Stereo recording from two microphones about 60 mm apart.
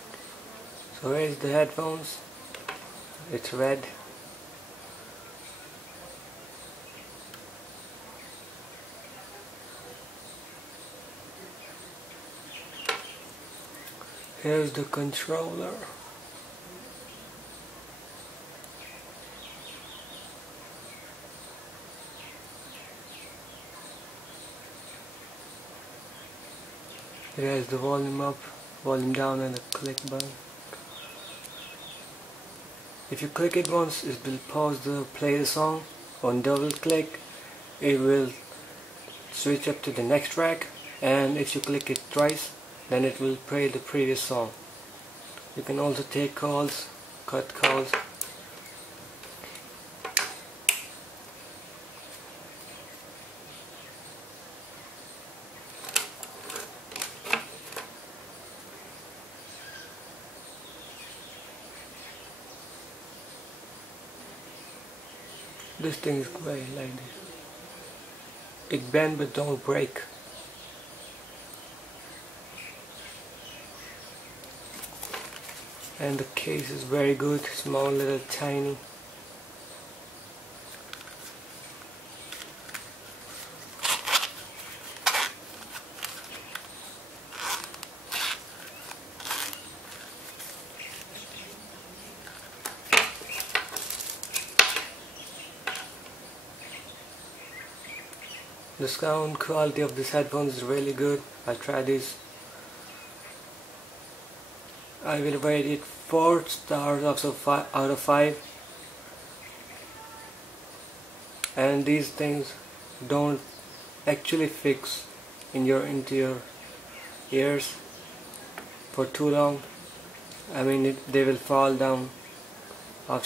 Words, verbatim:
So here's the headphones. It's red. Here's the controller. It has the volume up, volume down, and the click button. If you click it once, it will pause the play the song. On double click, it will switch up to the next track, and if you click it twice, then it will play the previous song. You can also take calls, cut calls. This thing is great like this. It bend but don't break. And the case is very good, small, little, tiny. The sound quality of this headphones is really good. I tried this. I will rate it four stars out of five. Out of five. And these things don't actually fix in your into your ears for too long. I mean, it, they will fall down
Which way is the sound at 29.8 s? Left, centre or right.
Centre.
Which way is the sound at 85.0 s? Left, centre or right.
Centre.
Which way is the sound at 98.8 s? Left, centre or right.
Centre.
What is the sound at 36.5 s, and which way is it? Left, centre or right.
Speech, centre.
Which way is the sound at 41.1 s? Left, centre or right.
Centre.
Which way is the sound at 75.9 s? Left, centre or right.
Centre.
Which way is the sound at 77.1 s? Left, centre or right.
Centre.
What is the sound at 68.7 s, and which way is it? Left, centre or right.
Speech, centre.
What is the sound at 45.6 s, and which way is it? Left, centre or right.
Speech, centre.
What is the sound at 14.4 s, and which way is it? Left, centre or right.
Speech, centre.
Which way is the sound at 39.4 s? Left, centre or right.
Centre.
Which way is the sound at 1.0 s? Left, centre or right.
Centre.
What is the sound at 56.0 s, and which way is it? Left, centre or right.
Sewing machine, centre.